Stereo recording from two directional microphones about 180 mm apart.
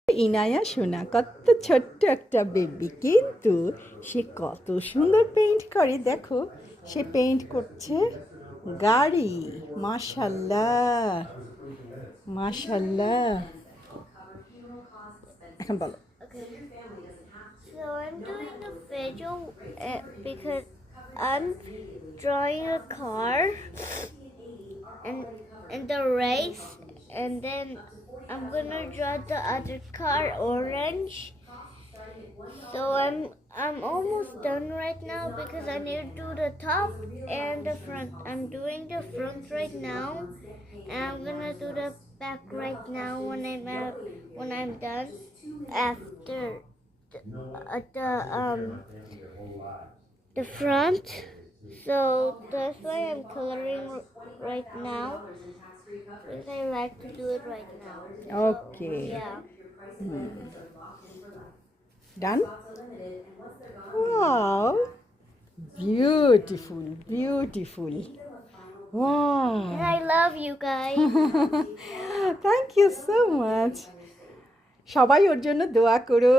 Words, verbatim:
ইনায়া সোনা কত ছোট্ট একটা বেবি, কিন্তু সে কত সুন্দর পেইন্ট করে। দেখো সে পেইন্ট করছে গাড়ি। মাশাল্লাহ মাশাল্লাহ। এখন বলো। So I'm doing a video uh, because I'm drawing a car and and the race, and then I'm gonna draw the other car orange. So I'm I'm almost done right now because I need to do the top and the front. I'm doing the front right now, and I'm gonna do the back right now when I'm at, when I'm done after the, uh, the um the front. So that's why I'm coloring right now, because I like to do it right now. Okay. Yeah. Hmm. Done? Wow. Beautiful, beautiful. Wow. And I love you guys. Thank you so much. সবাই ওর জন্য দোয়া করো।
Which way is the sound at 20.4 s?
10° left (ahead or behind).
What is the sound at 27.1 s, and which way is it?
A woman's voice, 10° left (ahead or behind).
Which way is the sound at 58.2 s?
10° left (ahead or behind).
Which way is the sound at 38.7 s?
5° left (ahead or behind).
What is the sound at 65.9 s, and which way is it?
Speech, 25° left (ahead or behind).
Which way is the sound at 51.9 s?
10° left (ahead or behind).